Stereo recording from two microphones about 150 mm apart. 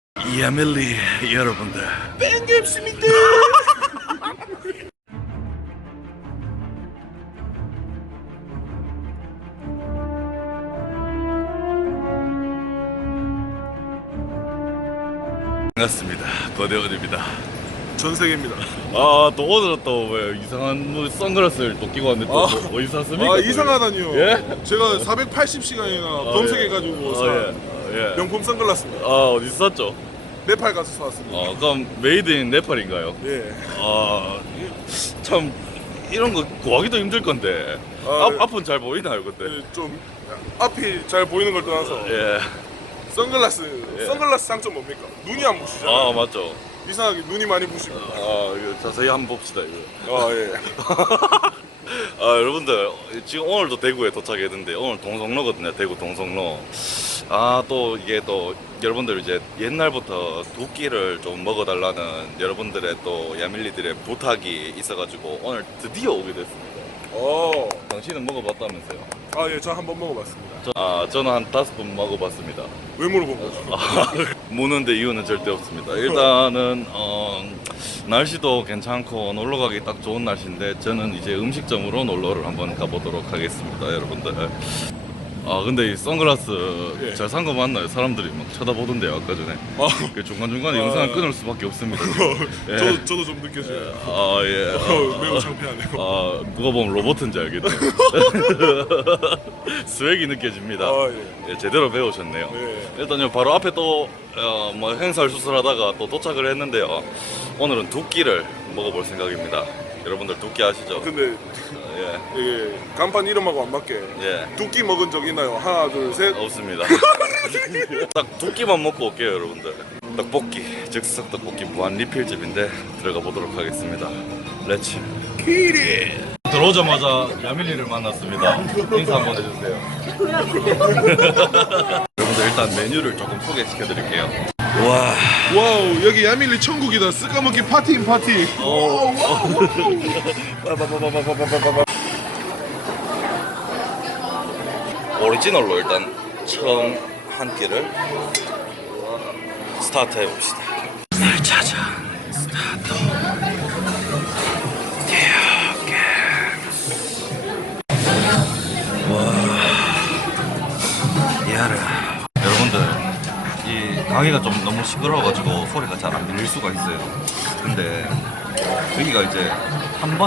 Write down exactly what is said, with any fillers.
야멜리 여러분들 반갑습니다. 반갑습니다. 거대원입니다. 전세계입니다. 아, 또 오늘은 또 왜 이상한 뭐 선글라스를 또 끼고 왔는데 또 아, 뭐 어디서 샀습니까? 아, 이상하다니요. 예? 제가 사백팔십 시간이나 아, 검색해가지고 사 아, 예. 아, 명품 선글라스입니다. 아, 어디서 샀죠? 네팔 가서 사왔습니다. 아, 그럼 메이드 인 네팔인가요? 예. 아, 참 이런 거 구하기도 힘들 건데 아, 앞, 예. 앞은 잘 보이나요, 그때? 예, 좀 앞이 잘 보이는 걸 떠나서 예. 선글라스, 예. 선글라스 장점 뭡니까? 눈이 안 부시잖아요. 아, 맞죠. 이상하게 눈이 많이 부시고. 아, 이거 자세히 한번 봅시다, 이거. 아, 예. 아, 여러분들, 지금 오늘도 대구에 도착했는데, 오늘 동성로거든요, 대구 동성로. 아, 또 이게 또, 여러분들 이제 옛날부터 두 끼를 좀 먹어달라는 여러분들의 또 야밀리들의 부탁이 있어가지고, 오늘 드디어 오게 됐습니다. 오. 당신은 먹어봤다면서요? 아, 예, 저 한 번 먹어봤습니다. 저, 아, 저는 한 다섯 번 먹어봤습니다. 왜 물어본 거죠? 아, 묻는데 이유는 절대 없습니다. 일단은 어, 날씨도 괜찮고 놀러 가기 딱 좋은 날씨인데 저는 이제 음식점으로 놀러를 한번 가보도록 하겠습니다, 여러분들. 아, 근데 이 선글라스 예. 잘 산 거 맞나요? 사람들이 막 쳐다보던데요, 아까 전에. 아. 중간중간에 아. 영상을 끊을 수밖에 없습니다. 예. 저, 저도 좀 느껴져요. 아, 예. 아, 매우 창피하네요. 아, 누가 보면 로봇인지 알겠네요. 스웩이 느껴집니다. 아, 예. 예, 제대로 배우셨네요. 예. 일단요, 바로 앞에 또 어, 뭐 행사를 수술하다가 또 도착을 했는데요. 오늘은 두 끼를 먹어볼 생각입니다. 여러분들 두 끼 아시죠? 근데 예. 이게 간판 이름하고 안 맞게 예. 두 끼 먹은 적 있나요? 하나, 둘, 셋? 없습니다. 딱 두 끼만 먹고 올게요, 여러분들. 떡볶이, 즉석 떡볶이 무한 리필집인데 들어가 보도록 하겠습니다. 렛츠 기릿! 들어오자마자 야밀리를 만났습니다. 인사 한번 해주세요. 여러분들 일단 메뉴를 조금 소개시켜 드릴게요. 와, 와우, 여기 야밀리 천국이다. 쓰까먹기 파티인 파티. 오. 오리지널로 일단 처음 한 끼를 스타트 해봅시다. 짜잔 스타트. 와, 야라. 여러분들, 가게가 좀 너무 시끄러워가지고 소리가 잘 안 들릴 수가 있어요. 근데 여기가 이제 한 번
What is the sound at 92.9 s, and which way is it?
Speech, 30° right (ahead or behind).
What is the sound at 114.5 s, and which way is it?
Speech, 25° right (ahead or behind).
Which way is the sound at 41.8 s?
5° left (ahead or behind).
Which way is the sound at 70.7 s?
Centre (ahead or behind).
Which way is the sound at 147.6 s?
20° right (ahead or behind).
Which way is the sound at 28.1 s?
20° right (ahead or behind).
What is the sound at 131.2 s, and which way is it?
Speech, 5° right (ahead or behind).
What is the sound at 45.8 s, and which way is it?
Speech, 5° left (ahead or behind).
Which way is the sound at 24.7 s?
30° right (ahead or behind).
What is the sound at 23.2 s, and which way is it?
Speech, 20° right (ahead or behind).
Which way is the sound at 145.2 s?
10° right (ahead or behind).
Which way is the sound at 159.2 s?
5° right (ahead or behind).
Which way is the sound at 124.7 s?
Centre (ahead or behind).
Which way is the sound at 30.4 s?
20° right (ahead or behind).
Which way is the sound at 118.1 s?
Centre (ahead or behind).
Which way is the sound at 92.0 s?
20° right (ahead or behind).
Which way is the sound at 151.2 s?
Centre (ahead or behind).